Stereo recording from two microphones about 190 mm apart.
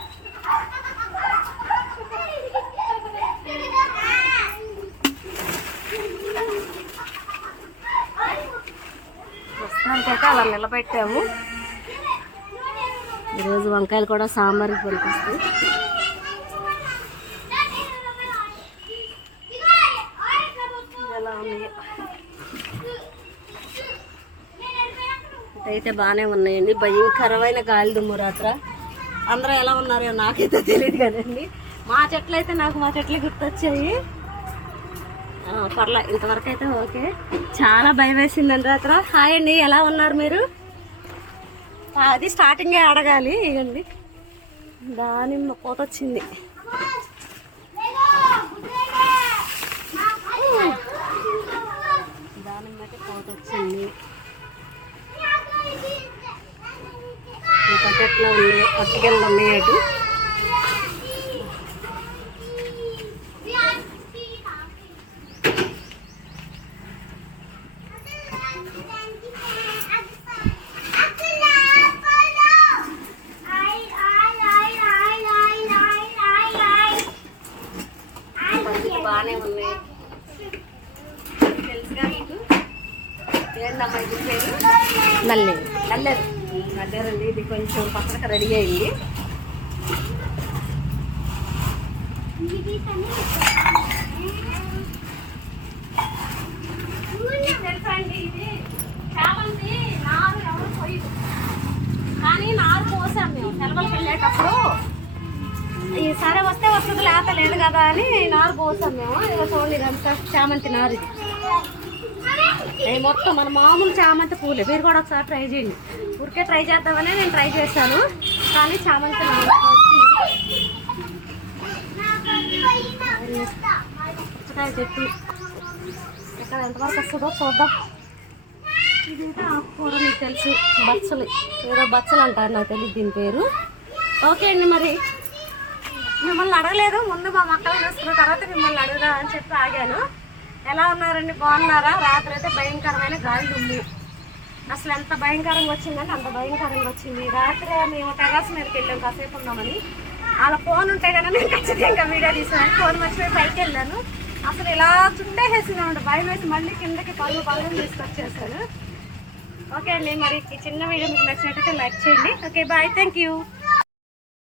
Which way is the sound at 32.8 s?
35° right (ahead or behind).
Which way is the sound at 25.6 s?
65° right (ahead or behind).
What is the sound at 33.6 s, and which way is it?
A woman's voice, 15° right (ahead or behind).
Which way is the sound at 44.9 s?
35° right (ahead or behind).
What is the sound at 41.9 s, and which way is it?
A woman's voice, 40° right (ahead or behind).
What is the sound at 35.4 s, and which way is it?
A woman's voice, 35° right (ahead or behind).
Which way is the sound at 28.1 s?
30° right (ahead or behind).